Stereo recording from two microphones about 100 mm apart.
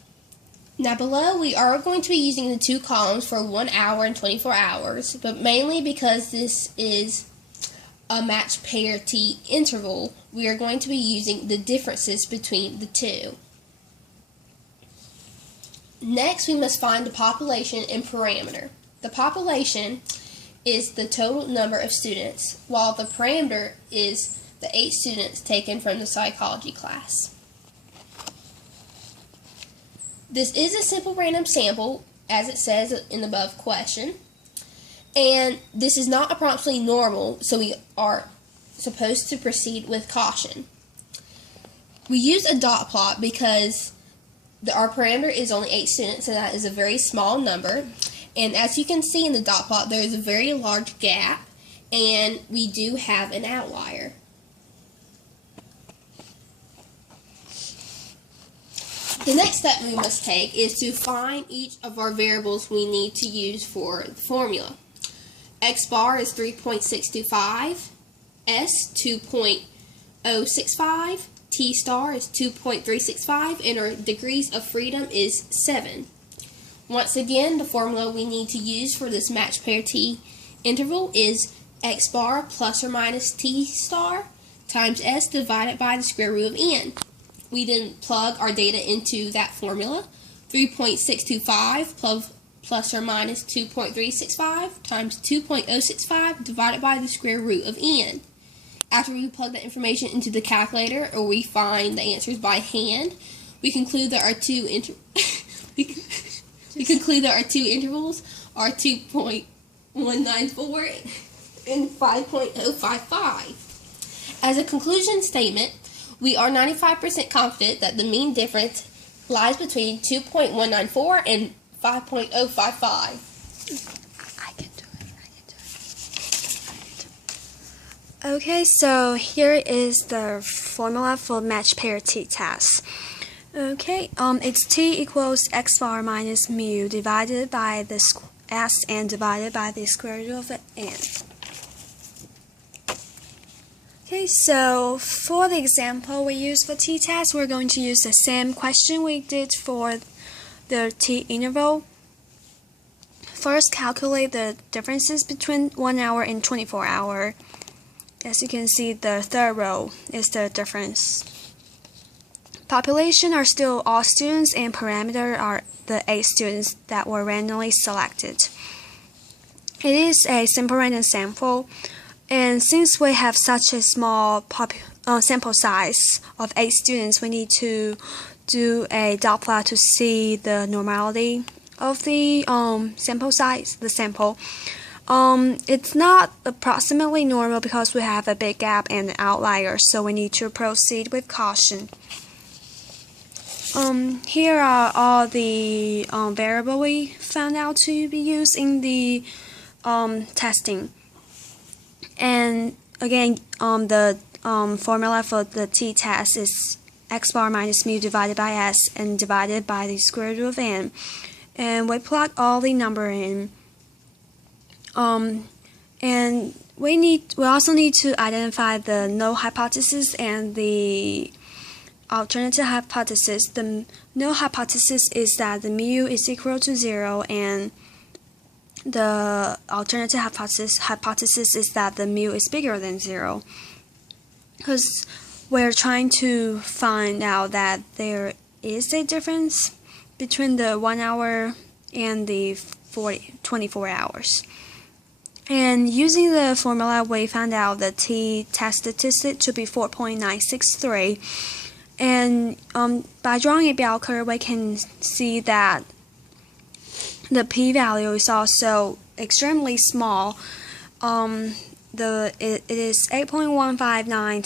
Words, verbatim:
Now below, we are going to be using the two columns for one hour and twenty-four hours, but mainly because this is a match parity interval, we are going to be using the differences between the two. Next, we must find the population and parameter. The population is the total number of students, while the parameter is the eight students taken from the psychology class. This is a simple random sample, as it says in the above question, and this is not approximately normal, so we are supposed to proceed with caution. We use a dot plot because the, our parameter is only eight students, and that is a very small number, and as you can see in the dot plot, there is a very large gap, and we do have an outlier. The next step we must take is to find each of our variables we need to use for the formula. X bar is three point six two five, S two point zero six five, T star is two point three six five, and our degrees of freedom is seven. Once again, the formula we need to use for this match parity interval is X bar plus or minus T star times S divided by the square root of N. We then plug our data into that formula. three point six two five plus, plus or minus two point three six five times two point zero six five divided by the square root of N. After we plug that information into the calculator, or we find the answers by hand, we conclude that our two inter we, we conclude that our two intervals are two point one nine four and five point zero five five. As a conclusion statement, we are ninety-five percent confident that the mean difference lies between two point one nine four and five point zero five five. I can do it. I can do it. I can do it. Okay, so here is the formula for match parity test. Okay, um, it's T equals X bar minus mu divided by the S and divided by the square root of N. Okay, so for the example we use for t-test, we're going to use the same question we did for the t-interval. First, calculate the differences between one hour and twenty-four hours. As you can see, the third row is the difference. Population are still all students, and parameter are the eight students that were randomly selected. It is a simple random sample. And since we have such a small pop, uh, sample size of eight students, we need to do a dot plot to see the normality of the um, sample size, the sample. Um, it's not approximately normal because we have a big gap and an outlier, so we need to proceed with caution. Um, here are all the um, variables we found out to be used in the um, testing. And again, um, the um, formula for the t-test is X bar minus mu divided by S and divided by the square root of N. And we plug all the number in. Um, and we need we also need to identify the null hypothesis and the alternative hypothesis. The null hypothesis is that the mu is equal to zero, and the alternative hypothesis, hypothesis is that the mu is bigger than zero, because we're trying to find out that there is a difference between the one hour and the forty, twenty-four hours. And using the formula, we found out the t-test statistic to be four point nine six three. And um, by drawing a bell curve, we can see that the p-value is also extremely small. Um, the it, it is eight point one five nine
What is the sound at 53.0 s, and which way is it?
A woman's voice, 90° left.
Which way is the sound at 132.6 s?
20° right (ahead or behind).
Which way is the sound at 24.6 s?
70° left (ahead or behind).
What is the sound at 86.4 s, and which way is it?
Speech, 90° left.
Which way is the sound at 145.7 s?
10° right (ahead or behind).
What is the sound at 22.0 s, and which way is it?
A woman's voice, 90° left.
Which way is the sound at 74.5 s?
90° left.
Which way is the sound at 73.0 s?
65° left (ahead or behind).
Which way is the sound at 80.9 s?
90° left.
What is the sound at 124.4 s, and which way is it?
Whispering, 15° right (ahead or behind).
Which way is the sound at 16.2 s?
90° left.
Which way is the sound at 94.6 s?
90° left.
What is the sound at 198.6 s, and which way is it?
A woman's voice, 10° right (ahead or behind).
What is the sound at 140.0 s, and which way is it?
Speech, 10° right (ahead or behind).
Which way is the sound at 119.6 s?
90° left.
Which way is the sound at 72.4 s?
85° left.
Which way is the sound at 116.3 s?
90° left.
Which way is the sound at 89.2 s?
90° left.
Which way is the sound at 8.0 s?
85° left.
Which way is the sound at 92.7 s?
75° left (ahead or behind).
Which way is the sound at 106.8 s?
90° left.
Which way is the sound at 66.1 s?
75° left (ahead or behind).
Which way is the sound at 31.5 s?
90° left.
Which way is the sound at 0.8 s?
90° left.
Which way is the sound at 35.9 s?
75° left (ahead or behind).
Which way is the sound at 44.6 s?
90° left.